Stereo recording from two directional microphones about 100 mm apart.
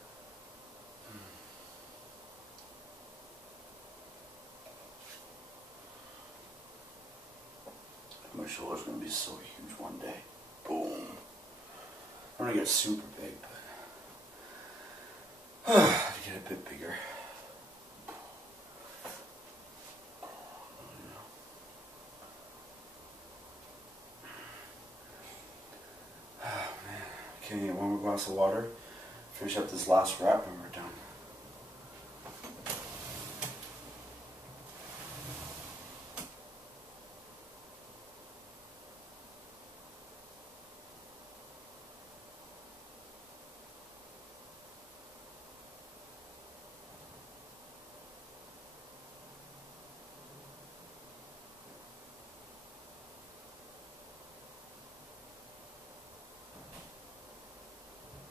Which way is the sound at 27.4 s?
15° right (ahead or behind).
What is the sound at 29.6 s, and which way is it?
Speech, 25° right (ahead or behind).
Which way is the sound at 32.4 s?
30° right (ahead or behind).